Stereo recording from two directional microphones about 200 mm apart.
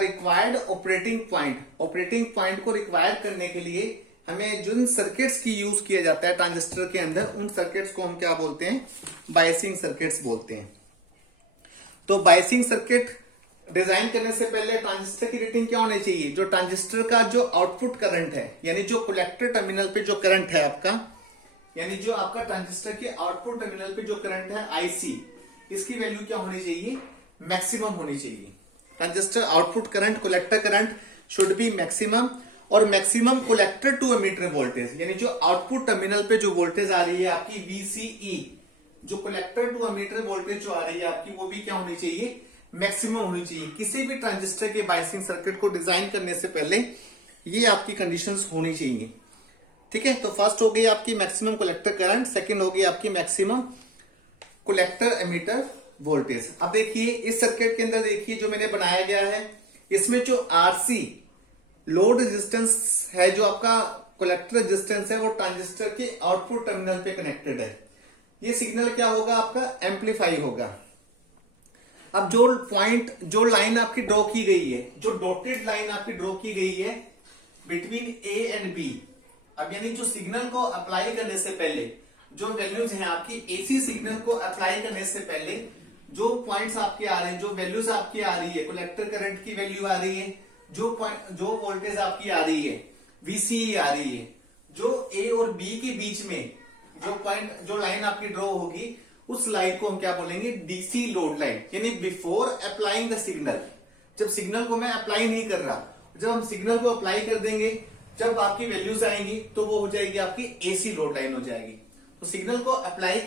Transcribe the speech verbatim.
Required operating point, operating point को require करने के लिए हमें जिन सर्किट्स की यूज किया जाता है ट्रांजिस्टर के अंदर, उन सर्किट्स को हम क्या बोलते हैं, बायसिंग सर्किट्स बोलते हैं। तो बायसिंग सर्किट डिजाइन करने से पहले ट्रांजिस्टर की रेटिंग क्या होनी चाहिए, जो ट्रांजिस्टर का जो आउटपुट करंट है, यानी जो कलेक्टर टर्मिनल पे जो करंट है आपका, यानी जो आपका ट्रांजिस्टर के आउटपुट टर्मिनल पे जो करंट है आईसी, इसकी वैल्यू क्या होनी चाहिए, मैक्सिमम होनी चाहिए। Transistor output current, collector current should be maximum, और maximum collector to ammeter voltage, यानी जो आउटपुट टर्मिनल पे जो वोल्टेज आ रही है आपकी वीसीई, जो कलेक्टर टू एमीटर वोल्टेज जो आ रही है आपकी, वो भी क्या होनी चाहिए, मैक्सिमम होनी चाहिए। किसी भी ट्रांजिस्टर के बायसिंग सर्किट को डिजाइन करने से पहले ये आपकी कंडीशंस होनी चाहिए, ठीक है। तो फर्स्ट हो गई आपकी मैक्सिमम कलेक्टर करंट, सेकंड हो गई आपकी मैक्सिमम कलेक्टर एमीटर वोल्टेज। अब देखिए इस सर्किट के अंदर देखिए जो मैंने बनाया गया है, इसमें जो आरसी लोड रेजिस्टेंस है, जो आपका कलेक्टर रेजिस्टेंस है, वो ट्रांजिस्टर के आउटपुट टर्मिनल पे कनेक्टेड है। ये सिग्नल क्या होगा आपका, एम्पलीफाई होगा। अब जो पॉइंट, जो लाइन आपकी ड्रॉ की गई है, जो डॉटेड लाइन आपकी ड्रॉ की गई है बिटवीन ए एंड बी, अब यानी जो सिग्नल को अप्लाई करने से पहले, जो वैल्यूज हैं आपकी एसी सिग्नल को अप्लाई करने से पहले जो पॉइंट्स आपके आ रहे हैं, जो वैल्यूज आपकी आ रही है, कलेक्टर करंट की वैल्यू आ रही है, जो पॉइंट, जो वोल्टेज आपकी आ रही है, वीसीई आ रही है, जो ए और बी के बीच में जो पॉइंट, जो लाइन आपकी ड्रॉ होगी, उस लाइन को हम क्या बोलेंगे, डीसी लोड लाइन। यानी बिफोर अप्लाइंग द सिग्नल, जब सिग्नल को मैं अप्लाई नहीं कर रहा, जब हम सिग्नल को अप्लाई कर देंगे, जब आपकी वैल्यूज आएंगी तो वो हो जाएगी आपकी एसी लोड लाइन हो जाएगी। तो सिग्नल को अप्लाई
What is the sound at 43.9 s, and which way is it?
Speech, 15° right (ahead or behind).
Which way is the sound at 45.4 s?
20° right (ahead or behind).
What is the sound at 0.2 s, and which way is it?
Speech, 55° right (ahead or behind).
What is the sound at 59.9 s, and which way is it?
Speech, 55° right (ahead or behind).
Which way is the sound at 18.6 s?
55° right (ahead or behind).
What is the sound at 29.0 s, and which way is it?
Speech, 50° right (ahead or behind).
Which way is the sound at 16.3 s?
55° right (ahead or behind).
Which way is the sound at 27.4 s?
20° right (ahead or behind).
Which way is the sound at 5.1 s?
55° right (ahead or behind).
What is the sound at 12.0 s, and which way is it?
Speech, 45° right (ahead or behind).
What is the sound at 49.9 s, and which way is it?
Speech, 50° right (ahead or behind).